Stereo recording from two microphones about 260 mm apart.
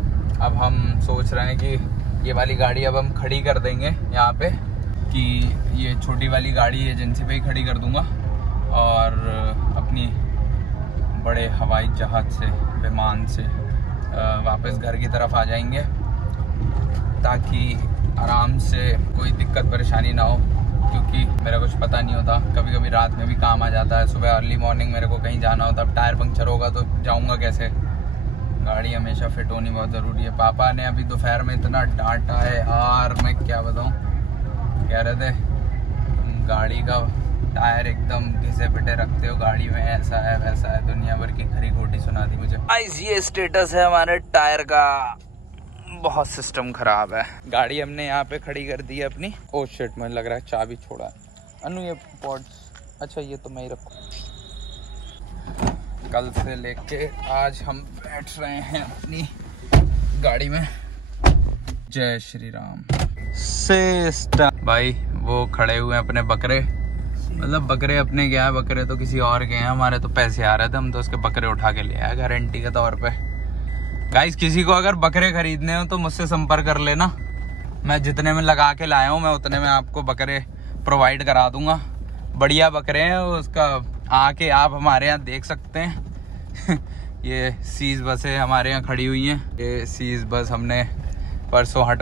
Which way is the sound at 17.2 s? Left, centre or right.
Right.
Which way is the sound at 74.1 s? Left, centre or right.
Centre.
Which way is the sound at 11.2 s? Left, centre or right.
Right.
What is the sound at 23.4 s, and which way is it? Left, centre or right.
Speech, right.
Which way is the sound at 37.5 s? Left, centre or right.
Right.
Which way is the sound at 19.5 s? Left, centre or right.
Right.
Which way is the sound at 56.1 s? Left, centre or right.
Right.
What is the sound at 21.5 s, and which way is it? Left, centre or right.
Speech, right.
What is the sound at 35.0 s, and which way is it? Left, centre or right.
Speech, right.